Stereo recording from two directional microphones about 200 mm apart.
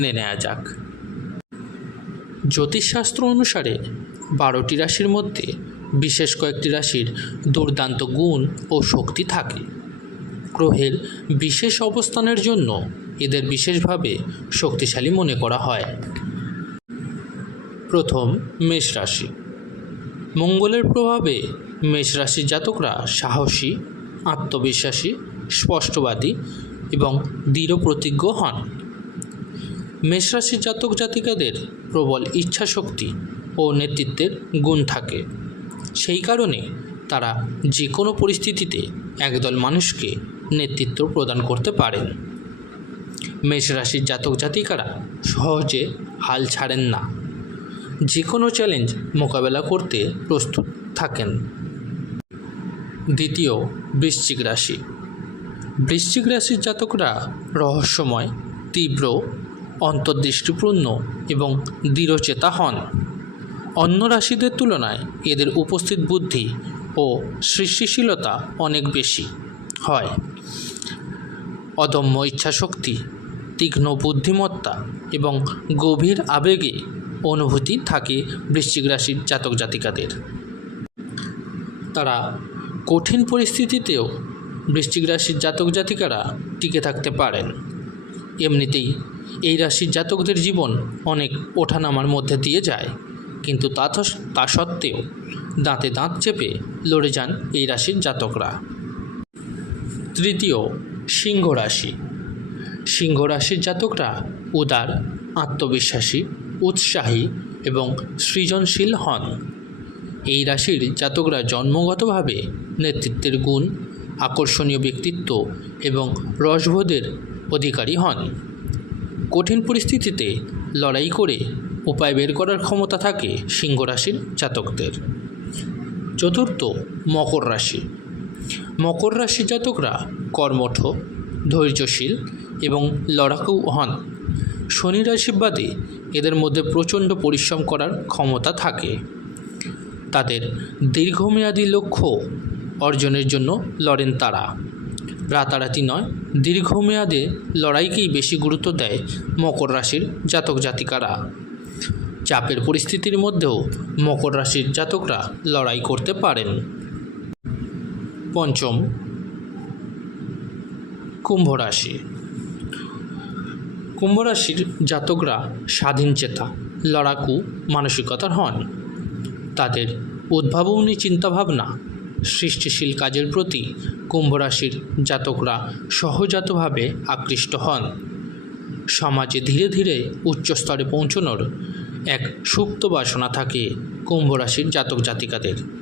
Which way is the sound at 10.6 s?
45° left (ahead or behind).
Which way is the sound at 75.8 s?
55° left (ahead or behind).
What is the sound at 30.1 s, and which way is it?
A man's voice, 50° left (ahead or behind).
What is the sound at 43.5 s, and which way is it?
A man's voice, 45° left (ahead or behind).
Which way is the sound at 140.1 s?
45° left (ahead or behind).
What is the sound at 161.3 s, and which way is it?
A man's voice, 40° left (ahead or behind).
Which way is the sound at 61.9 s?
50° left (ahead or behind).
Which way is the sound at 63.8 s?
55° left (ahead or behind).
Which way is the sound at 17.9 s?
40° left (ahead or behind).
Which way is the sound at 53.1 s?
45° left (ahead or behind).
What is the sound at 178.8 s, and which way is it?
A man's voice, 45° left (ahead or behind).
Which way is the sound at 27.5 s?
45° left (ahead or behind).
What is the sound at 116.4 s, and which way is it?
A man's voice, 45° left (ahead or behind).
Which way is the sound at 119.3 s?
45° left (ahead or behind).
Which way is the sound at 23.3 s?
45° left (ahead or behind).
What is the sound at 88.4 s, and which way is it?
A man's voice, 45° left (ahead or behind).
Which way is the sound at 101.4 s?
25° left (ahead or behind).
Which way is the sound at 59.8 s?
55° left (ahead or behind).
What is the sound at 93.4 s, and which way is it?
A man's voice, 45° left (ahead or behind).